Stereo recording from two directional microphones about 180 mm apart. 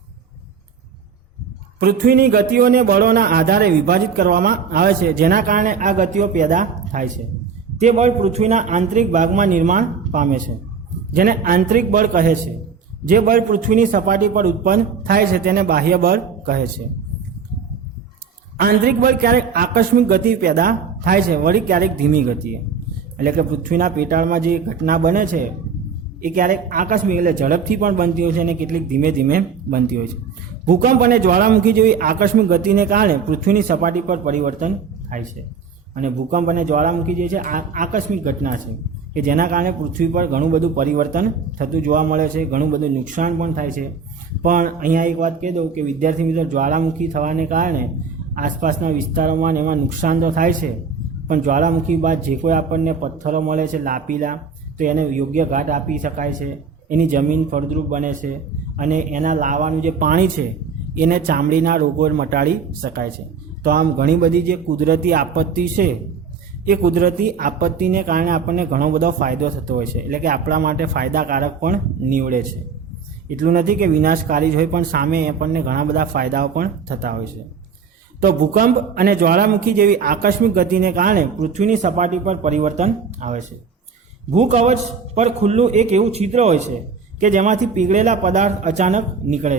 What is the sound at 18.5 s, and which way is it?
A man's voice, 55° right (ahead or behind).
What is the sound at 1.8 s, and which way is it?
A man's voice, 55° right (ahead or behind).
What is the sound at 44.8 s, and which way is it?
A man's voice, 50° right (ahead or behind).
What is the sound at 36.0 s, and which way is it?
Speech, 45° right (ahead or behind).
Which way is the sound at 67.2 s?
50° right (ahead or behind).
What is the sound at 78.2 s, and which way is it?
A man's voice, 55° right (ahead or behind).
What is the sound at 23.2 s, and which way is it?
Speech, 50° right (ahead or behind).